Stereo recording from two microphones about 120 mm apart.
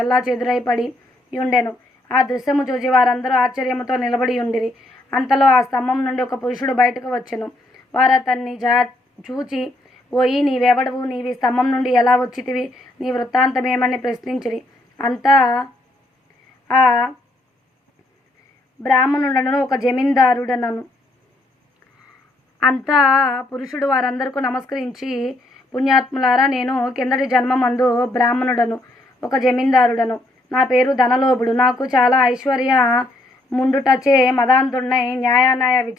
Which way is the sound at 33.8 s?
30° left (ahead or behind).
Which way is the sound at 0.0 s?
5° right (ahead or behind).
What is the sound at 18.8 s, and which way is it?
A woman's voice, 25° left (ahead or behind).